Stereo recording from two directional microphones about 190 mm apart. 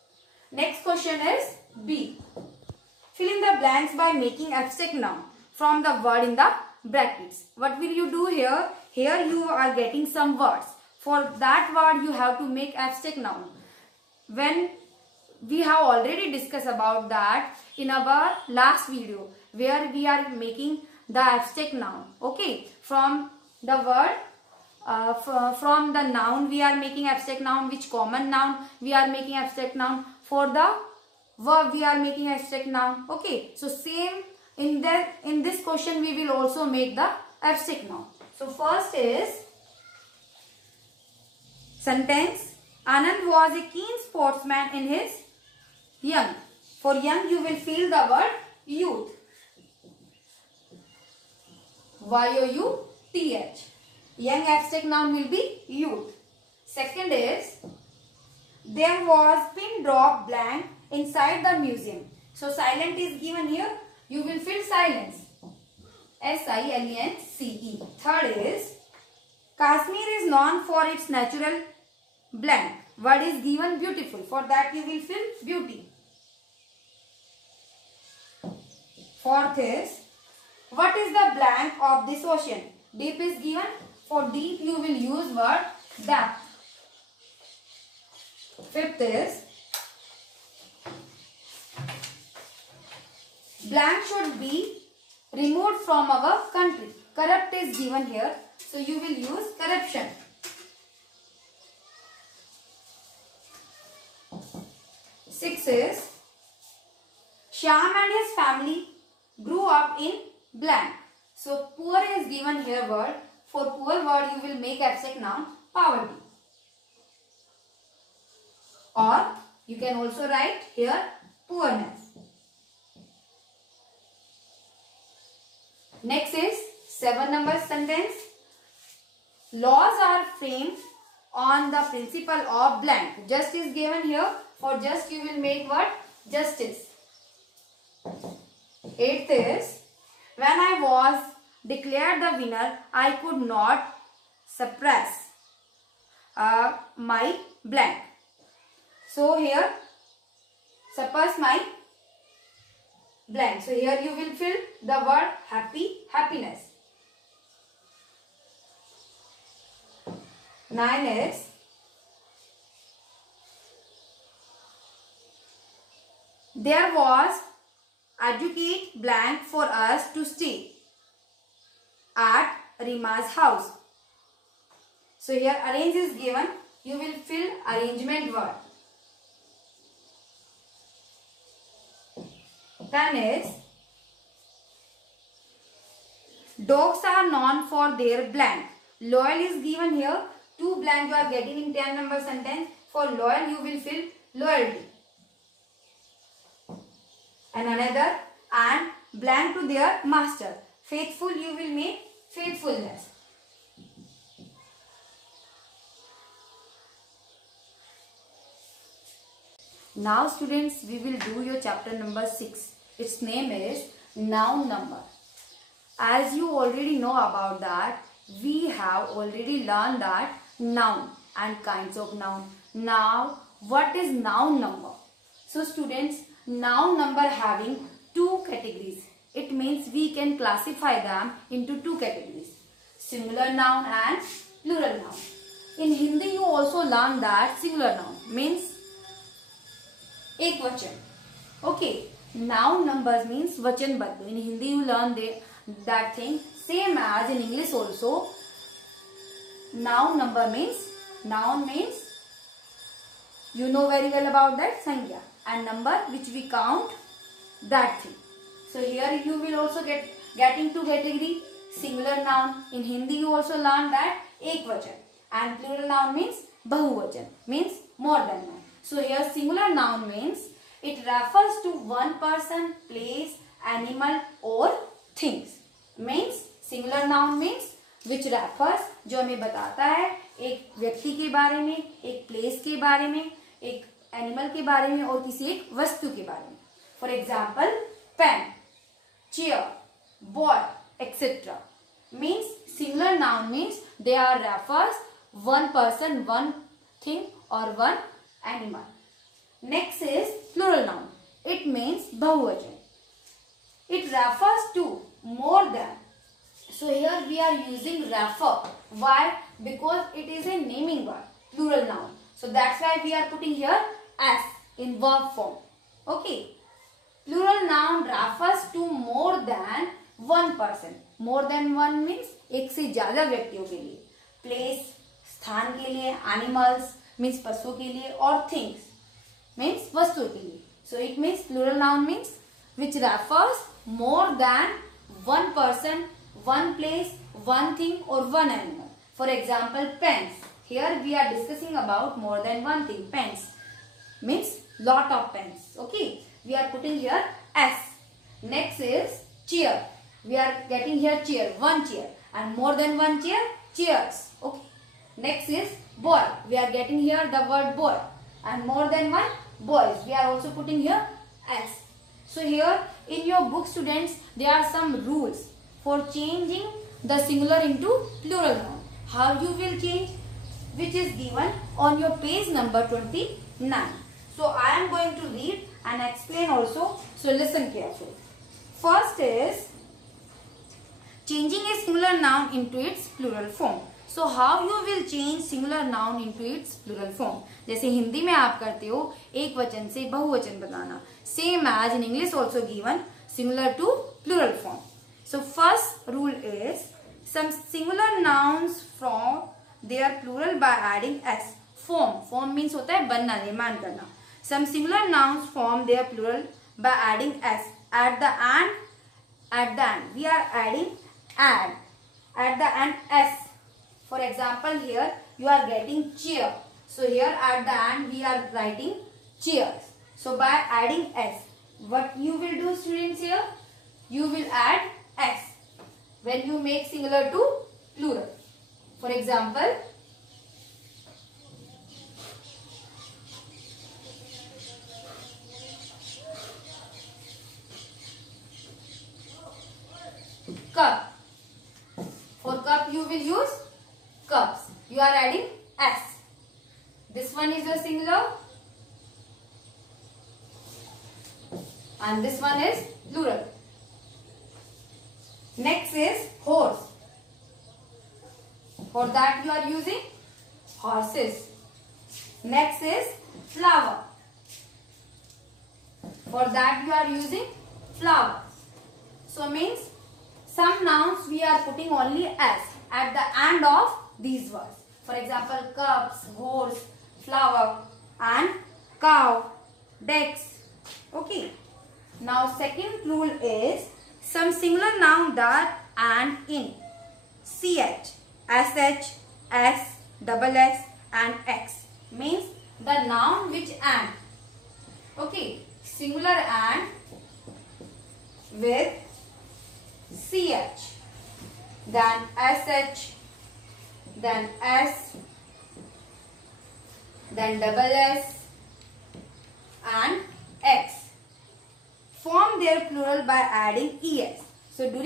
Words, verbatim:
Next question is B. Fill in the blanks by making abstract noun from the word in the brackets. What will you do here? Here you are getting some words. For that word you have to make abstract noun. When we have already discussed about that in our last video, where we are making the abstract noun. Okay, from the word, uh, from the noun we are making abstract noun. Which common noun we are making abstract noun? For the verb we are making abstract noun. Okay, so same in that in this question we will also make the abstract noun. So first is sentence. Anand was a keen sportsman in his young. For young you will fill the word youth. Y O U T H. Young abstract noun will be youth. Second is there was pin drop blank inside the museum. So silent is given here. You will fill silence. S I L E N C E. Third is Kashmir is known for its natural blank. Word is given beautiful. For that you will fill beauty. Fourth is what is the blank of this ocean? Deep is given. For deep you will use word depth. Fifth is blank should be removed from our country. Corrupt is given here. So you will use corruption. Six is Shyam and his family grew up in blank. So poor is given here word. For poor word you will make abstract noun poverty. Or you can also write here poorness. Next is seven number sentence. Laws are framed on the principle of blank. Just is given here. For just you will make word justice. Eighth is when I was declared the winner, I could not suppress uh, my blank. So here suppress my blank. So here you will fill the word happy, happiness. Nine is there was educate blank for us to stay at Rima's house. So here arrange is given. You will fill arrangement word. Ten is dogs are known for their blank. Loyal is given here. Two blank you are getting in ten number sentence. For loyal you will fill loyalty. And another and blank to their master. Faithful you will make faithfulness. Now students, we will do your chapter number six. Its name is noun number. As you already know about that, we have already learned that noun and kinds of noun. Now, what is noun number? So students, noun number having two categories. It means we can classify them into two categories. Singular noun and plural noun. In Hindi you also learn that singular noun means ekvachan. Okay. Noun numbers means vachanbadh. In Hindi you learn the, that thing. Same as in English also. Noun number means, noun means, you know very well about that, sankhya. And number which we count, that thing. So here you will also get getting to category singular noun. In Hindi you also learn that ekvachan, and plural noun means bahuvachan, means more than one. So here singular noun means it refers to one person, place, animal or things. Means singular noun means which refers, जो हमें बताता है एक व्यक्ति के बारे में, एक प्लेस के बारे में, एक एनिमल के बारे में और किसी एक वस्तु के बारे में. For example pen, chair, boy, etcetera. Means singular noun means they are refers one person, one thing और one animal. Next is plural noun. It means बहुवचन. It refers to more than. So here we are using refer. Why? Because it is a naming word, plural noun. So that's why we are putting here s in verb form. Okay. Plural noun refers to more than one person. More than one means एक से ज्यादा व्यक्तियों के लिए. Place स्थान के लिए, animals means पशुओं के लिए और things means वस्तुओं के लिए. So it means plural noun means which refers more than one person, one place, one thing or one animal. For example, pens. Here we are discussing about more than one thing. Pens means lot of pens. Okay. We are putting here s. Next is chair. We are getting here chair, one chair, and more than one chair, chairs. Okay. Next is boy. We are getting here the word boy, and more than one boys. We are also putting here s. So here in your book, students, there are some rules for changing the singular into plural noun. How you will change? Which is given on your page number twenty-nine. So I am going to read and explain also. So listen carefully. First is changing a singular noun into its plural form. So how you will change singular noun into its plural form? जैसे हिंदी में आप करते हो एक वचन से बहुवचन बनाना. Same as in English also given singular to plural form. So first rule is some singular nouns from their plural by adding s. Form. Form means होता है बनना, निर्माण करना. Some singular nouns form their plural by adding s. At the end, at the end we are adding add. At the end s. For example, here you are getting chair. So here at the end we are writing chairs. So by adding s, what you will do, students? Here you will add s when you make singular to plural. For example, cup. For cup you will use cups. You are adding s. This one is your singular and this one is plural. Next is horse. For that you are using horses. Next is flower. For that you are using flowers. So means some nouns we are putting only s at the end of these words. For example, cups, horse, flower and cow, desk. Okay. Now second rule is some singular noun that and in ch, sh, s, double s and x means the noun which and. Okay. Singular and with ch, then sh, then s, then double s and x form their plural by adding es. So during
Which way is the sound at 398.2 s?
5° left (ahead or behind).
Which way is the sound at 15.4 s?
10° left (ahead or behind).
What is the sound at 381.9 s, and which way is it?
A woman's voice, 5° left (ahead or behind).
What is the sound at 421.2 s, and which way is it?
A woman's voice, 5° left (ahead or behind).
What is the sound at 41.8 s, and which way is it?
A woman's voice, 10° left (ahead or behind).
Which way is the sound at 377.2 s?
25° left (ahead or behind).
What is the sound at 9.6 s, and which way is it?
A woman's voice, 10° left (ahead or behind).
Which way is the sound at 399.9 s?
5° left (ahead or behind).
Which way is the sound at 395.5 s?
5° left (ahead or behind).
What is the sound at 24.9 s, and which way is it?
A woman's voice, 10° left (ahead or behind).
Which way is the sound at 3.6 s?
20° left (ahead or behind).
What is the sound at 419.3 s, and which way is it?
A woman's voice, 15° left (ahead or behind).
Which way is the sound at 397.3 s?
5° left (ahead or behind).